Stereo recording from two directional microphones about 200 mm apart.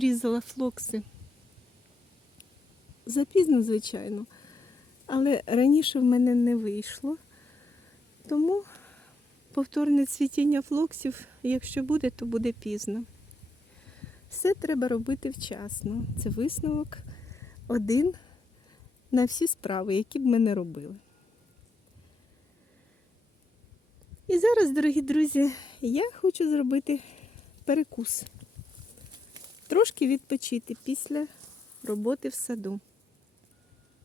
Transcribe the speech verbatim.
різала флокси. Запізно, звичайно, але раніше в мене не вийшло. Тому повторне цвітіння флоксів, якщо буде, то буде пізно. Все треба робити вчасно. Це висновок один на всі справи, які б ми не робили. І зараз, дорогі друзі, я хочу зробити перекус. Трошки відпочити після роботи в саду.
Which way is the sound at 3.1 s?
25° left (ahead or behind).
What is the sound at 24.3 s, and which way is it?
A woman's voice, 5° left (ahead or behind).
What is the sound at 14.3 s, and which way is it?
Speech, 15° left (ahead or behind).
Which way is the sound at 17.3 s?
15° left (ahead or behind).